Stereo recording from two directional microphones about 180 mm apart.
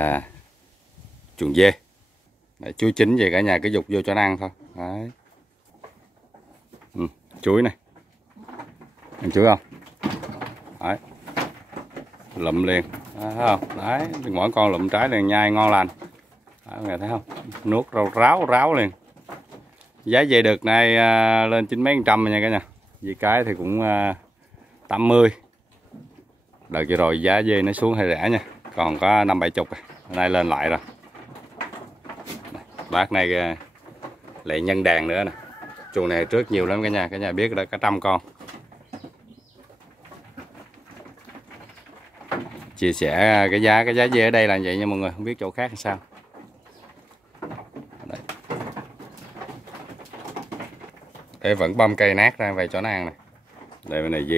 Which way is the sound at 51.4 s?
5° left (ahead or behind).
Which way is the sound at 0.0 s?
10° left (ahead or behind).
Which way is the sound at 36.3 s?
Centre (ahead or behind).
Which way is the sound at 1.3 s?
Centre (ahead or behind).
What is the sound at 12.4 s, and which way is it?
Speech, 10° right (ahead or behind).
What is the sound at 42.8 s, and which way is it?
Speech, 5° left (ahead or behind).